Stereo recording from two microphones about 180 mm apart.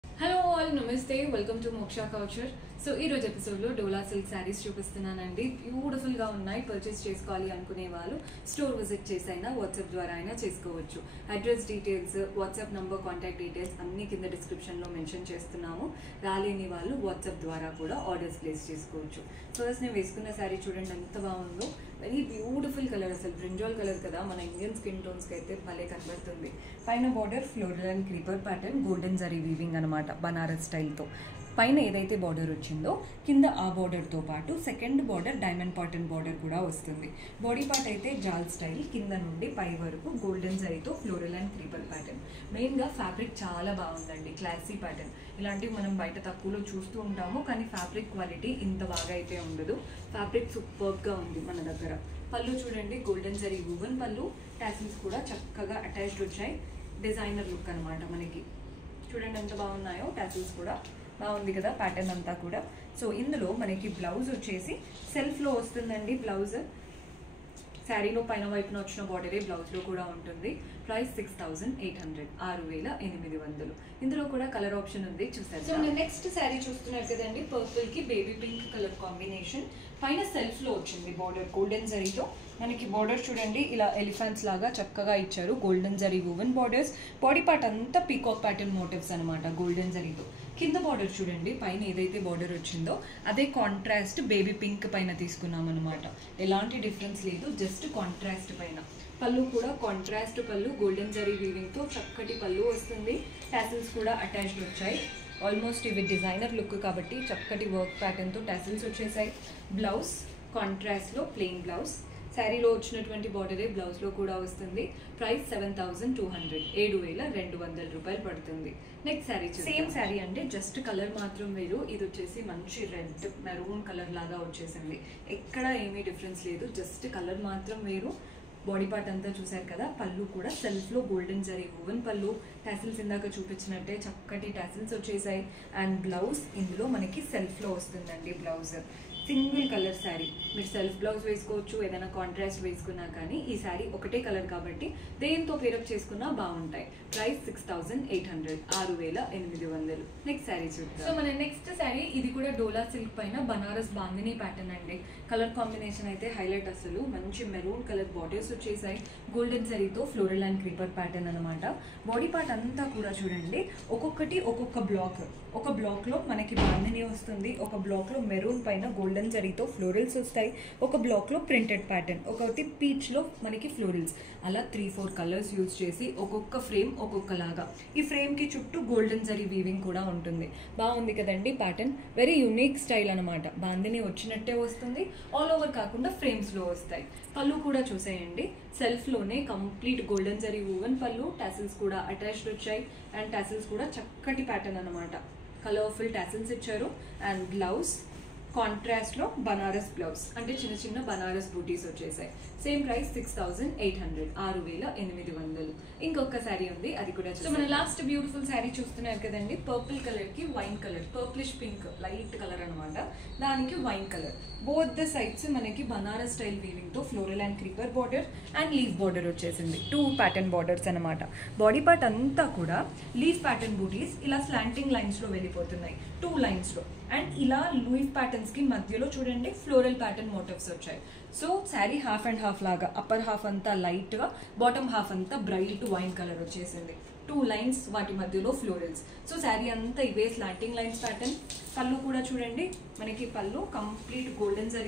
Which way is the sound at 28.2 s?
15° right (ahead or behind).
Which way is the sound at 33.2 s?
35° right (ahead or behind).